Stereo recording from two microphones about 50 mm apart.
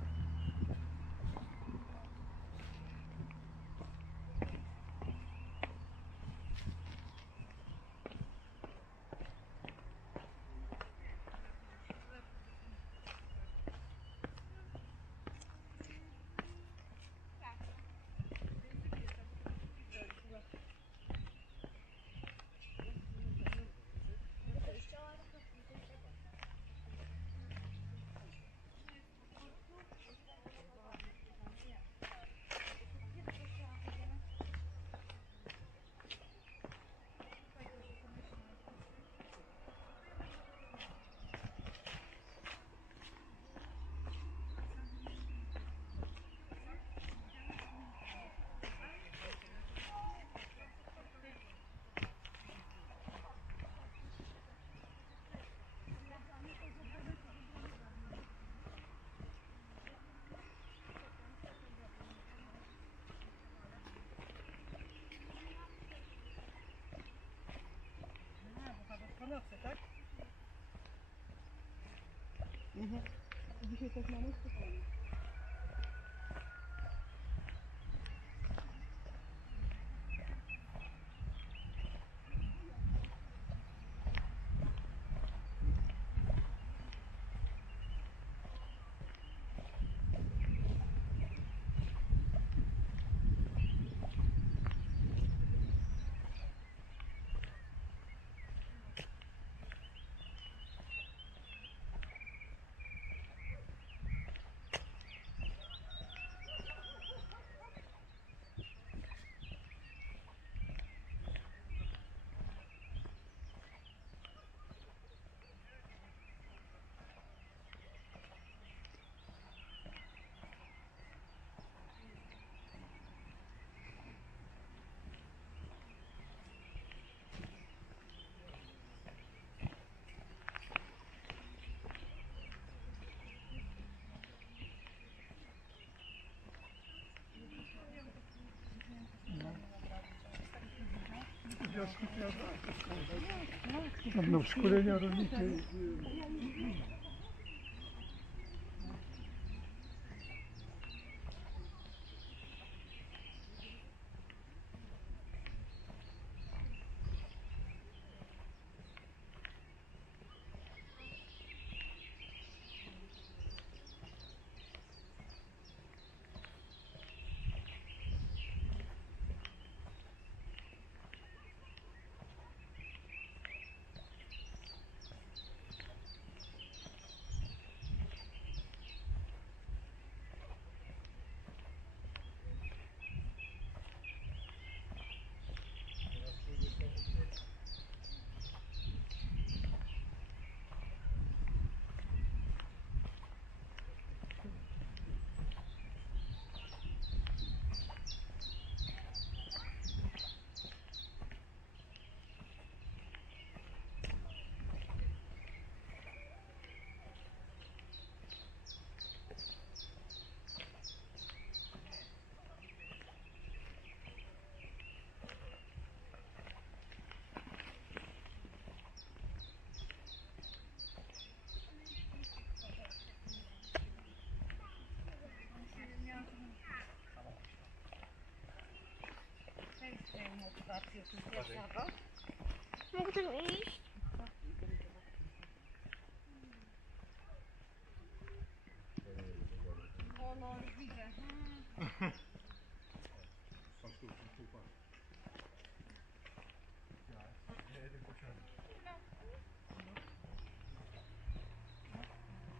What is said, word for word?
Tak? Mhm. Dzisiaj tak mamy spokojnie. No, szkolenia rolnicze. Mogę tam iść? O no, już widzę.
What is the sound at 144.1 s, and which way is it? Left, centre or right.
Speech, centre.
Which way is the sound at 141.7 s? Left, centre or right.
Centre.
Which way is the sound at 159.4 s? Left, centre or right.
Right.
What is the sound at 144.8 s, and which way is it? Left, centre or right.
Speech, centre.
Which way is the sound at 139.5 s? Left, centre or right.
Centre.